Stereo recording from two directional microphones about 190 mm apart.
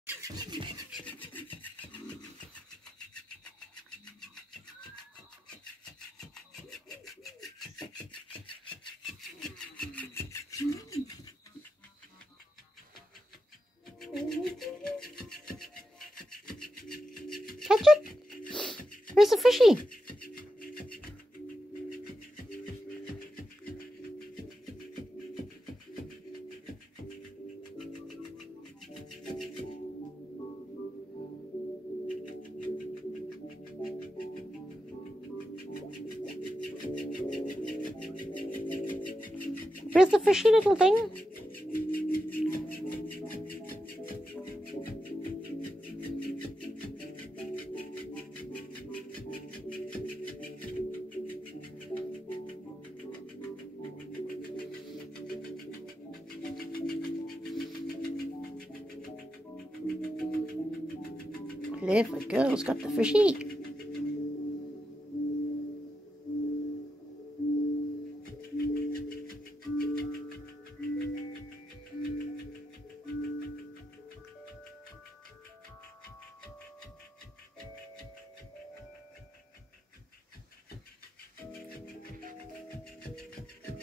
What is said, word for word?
Catch it. Where's the fishy? Where's the fishy little thing? Clever girl's got the fishy.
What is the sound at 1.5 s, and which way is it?
Wood, 25° left (ahead or behind).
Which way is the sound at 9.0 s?
5° left (ahead or behind).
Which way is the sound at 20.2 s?
45° left (ahead or behind).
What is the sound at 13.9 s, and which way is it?
Music, 5° left (ahead or behind).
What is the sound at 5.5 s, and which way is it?
Rub, 5° left (ahead or behind).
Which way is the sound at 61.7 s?
5° right (ahead or behind).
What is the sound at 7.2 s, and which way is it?
Pigeon, centre (ahead or behind).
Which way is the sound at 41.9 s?
50° left (ahead or behind).